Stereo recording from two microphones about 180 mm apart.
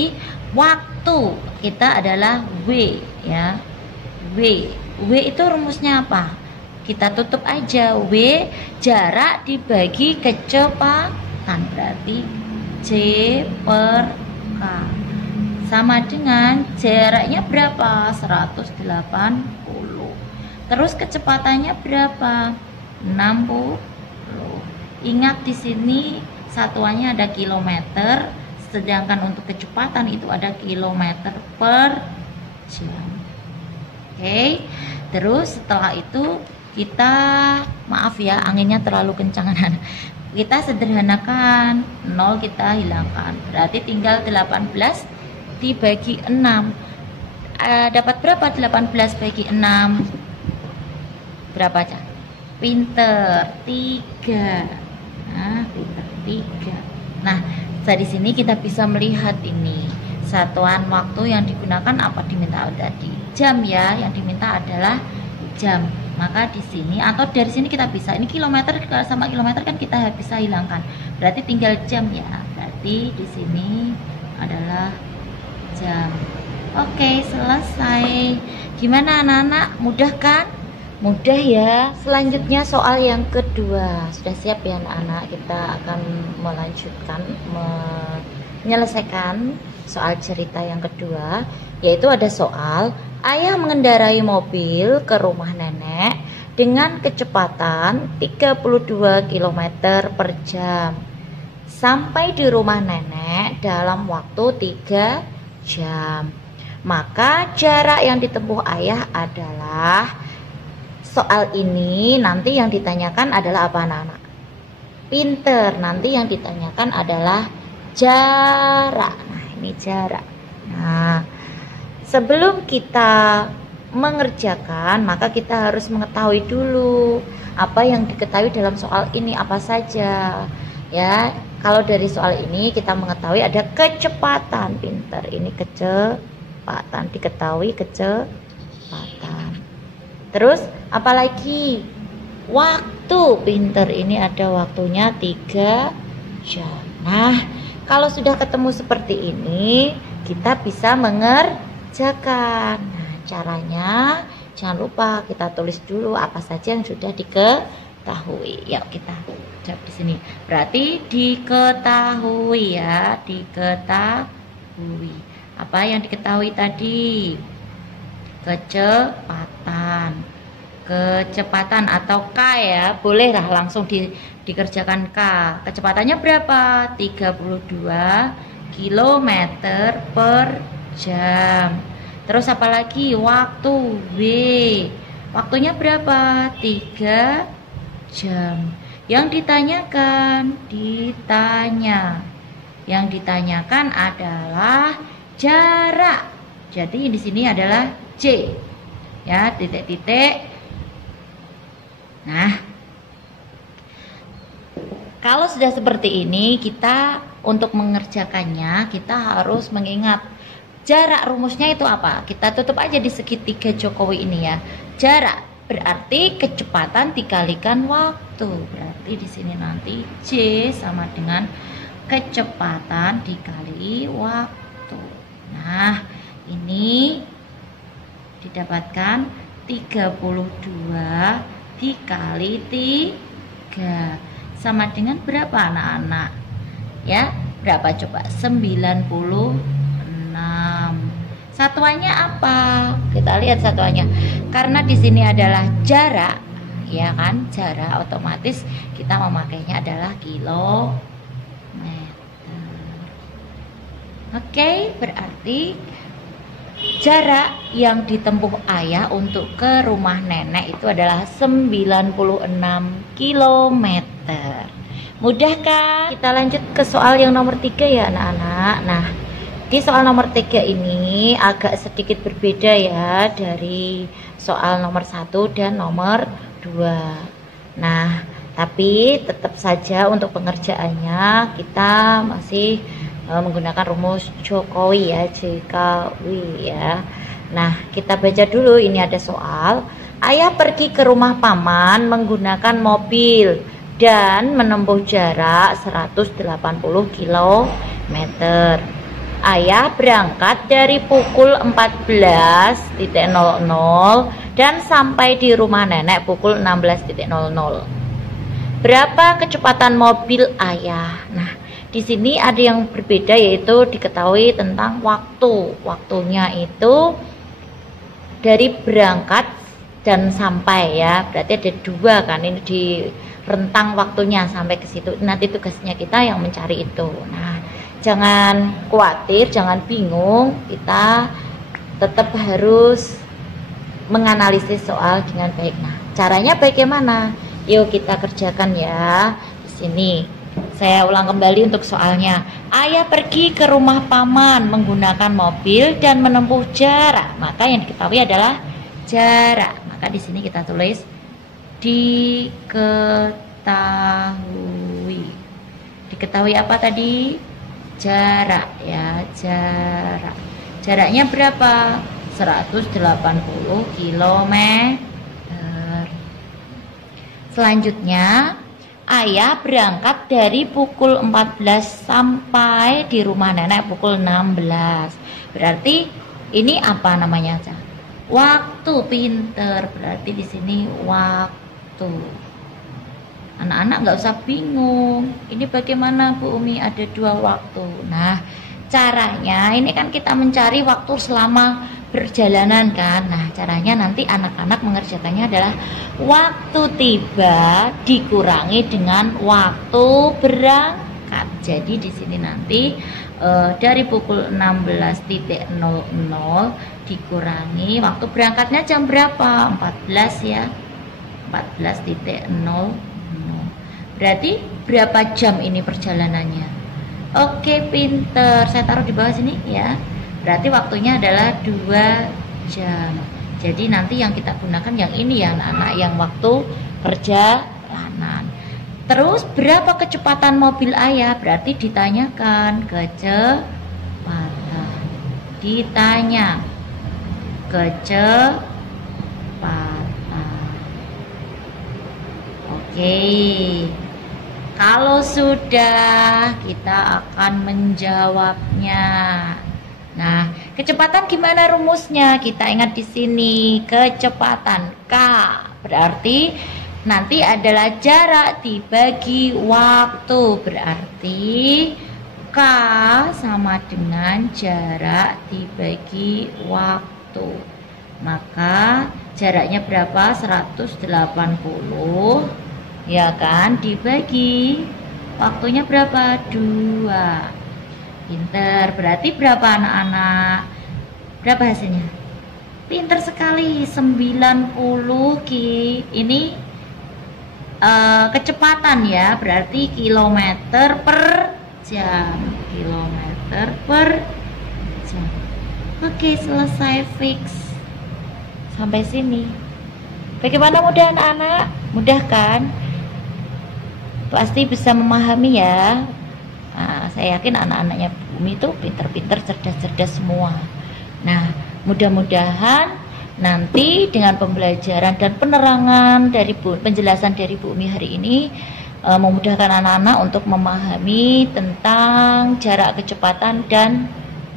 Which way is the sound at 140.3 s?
10° left (ahead or behind).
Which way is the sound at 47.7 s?
55° left (ahead or behind).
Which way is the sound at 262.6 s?
40° left (ahead or behind).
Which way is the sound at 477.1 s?
60° left (ahead or behind).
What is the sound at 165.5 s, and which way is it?
Mantra, 60° left (ahead or behind).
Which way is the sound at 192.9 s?
65° left (ahead or behind).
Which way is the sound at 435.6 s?
60° left (ahead or behind).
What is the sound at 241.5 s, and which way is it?
A woman's voice, 65° left (ahead or behind).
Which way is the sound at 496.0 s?
60° left (ahead or behind).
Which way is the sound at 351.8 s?
60° left (ahead or behind).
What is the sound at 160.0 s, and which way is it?
Mantra, 55° left (ahead or behind).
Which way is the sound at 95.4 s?
15° left (ahead or behind).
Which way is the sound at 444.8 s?
60° left (ahead or behind).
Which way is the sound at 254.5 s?
60° left (ahead or behind).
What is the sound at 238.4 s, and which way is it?
A woman's voice, 65° left (ahead or behind).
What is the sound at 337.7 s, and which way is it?
A woman's voice, 30° left (ahead or behind).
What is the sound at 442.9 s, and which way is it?
A woman's voice, 60° left (ahead or behind).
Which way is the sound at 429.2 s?
60° left (ahead or behind).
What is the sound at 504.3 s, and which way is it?
A woman's voice, 40° left (ahead or behind).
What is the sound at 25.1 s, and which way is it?
Speech, 65° left (ahead or behind).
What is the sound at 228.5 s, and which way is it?
A woman's voice, 65° left (ahead or behind).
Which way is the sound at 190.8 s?
60° left (ahead or behind).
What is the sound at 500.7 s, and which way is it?
A woman's voice, 35° left (ahead or behind).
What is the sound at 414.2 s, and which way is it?
A woman's voice, 60° left (ahead or behind).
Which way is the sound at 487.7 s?
60° left (ahead or behind).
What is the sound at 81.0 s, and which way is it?
A woman's voice, 45° left (ahead or behind).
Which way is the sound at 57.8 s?
60° left (ahead or behind).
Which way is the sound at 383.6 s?
60° left (ahead or behind).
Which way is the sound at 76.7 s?
65° left (ahead or behind).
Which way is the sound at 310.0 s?
5° left (ahead or behind).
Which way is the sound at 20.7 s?
65° left (ahead or behind).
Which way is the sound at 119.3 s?
10° left (ahead or behind).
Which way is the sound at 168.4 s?
60° left (ahead or behind).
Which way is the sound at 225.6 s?
65° left (ahead or behind).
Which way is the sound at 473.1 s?
45° left (ahead or behind).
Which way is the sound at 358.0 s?
60° left (ahead or behind).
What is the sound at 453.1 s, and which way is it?
A woman's voice, 45° left (ahead or behind).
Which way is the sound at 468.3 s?
60° left (ahead or behind).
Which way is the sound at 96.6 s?
15° left (ahead or behind).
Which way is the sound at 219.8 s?
65° left (ahead or behind).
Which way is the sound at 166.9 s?
60° left (ahead or behind).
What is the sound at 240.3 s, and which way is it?
Mantra, 65° left (ahead or behind).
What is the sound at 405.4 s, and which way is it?
A woman's voice, 60° left (ahead or behind).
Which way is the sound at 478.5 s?
60° left (ahead or behind).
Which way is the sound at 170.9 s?
60° left (ahead or behind).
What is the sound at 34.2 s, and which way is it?
Speech, 65° left (ahead or behind).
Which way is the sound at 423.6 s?
60° left (ahead or behind).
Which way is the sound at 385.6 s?
60° left (ahead or behind).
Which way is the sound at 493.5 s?
60° left (ahead or behind).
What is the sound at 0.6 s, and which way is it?
A woman's voice, 60° left (ahead or behind).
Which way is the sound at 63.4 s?
65° left (ahead or behind).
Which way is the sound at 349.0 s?
50° left (ahead or behind).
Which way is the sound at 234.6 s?
65° left (ahead or behind).